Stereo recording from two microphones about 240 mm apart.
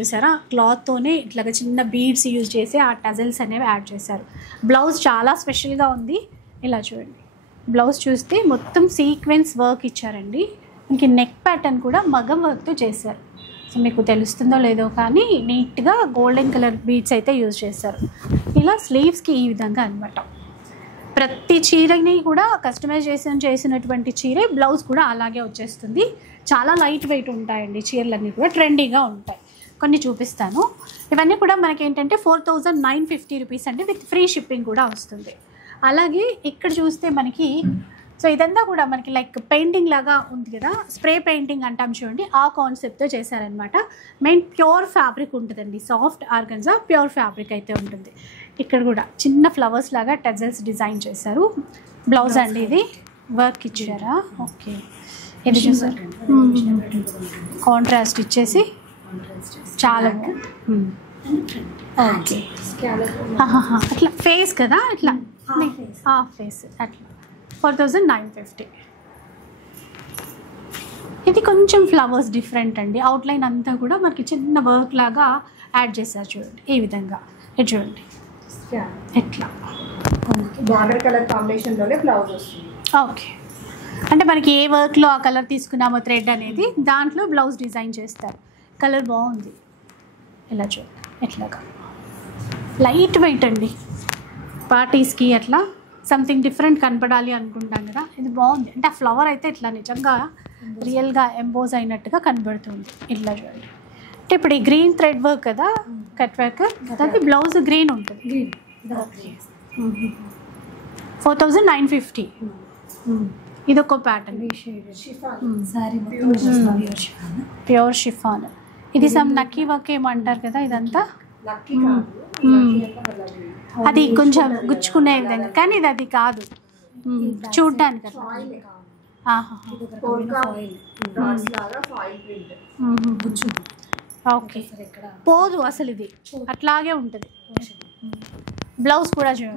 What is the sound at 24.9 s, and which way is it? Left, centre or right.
A woman's voice, right.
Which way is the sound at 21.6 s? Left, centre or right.
Right.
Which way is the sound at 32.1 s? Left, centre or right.
Right.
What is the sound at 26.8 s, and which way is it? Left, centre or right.
A woman's voice, right.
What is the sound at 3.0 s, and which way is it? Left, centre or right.
A woman's voice, right.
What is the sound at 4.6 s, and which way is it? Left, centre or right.
A woman's voice, right.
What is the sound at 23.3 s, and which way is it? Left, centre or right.
A woman's voice, centre.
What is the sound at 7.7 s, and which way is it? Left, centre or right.
A woman's voice, centre.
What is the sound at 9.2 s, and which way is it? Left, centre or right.
A woman's voice, centre.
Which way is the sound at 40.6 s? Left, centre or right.
Right.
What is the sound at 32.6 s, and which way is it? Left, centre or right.
A woman's voice, right.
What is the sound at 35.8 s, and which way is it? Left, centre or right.
A woman's voice, right.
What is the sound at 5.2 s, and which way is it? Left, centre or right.
A woman's voice, centre.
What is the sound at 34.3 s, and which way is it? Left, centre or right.
A woman's voice, right.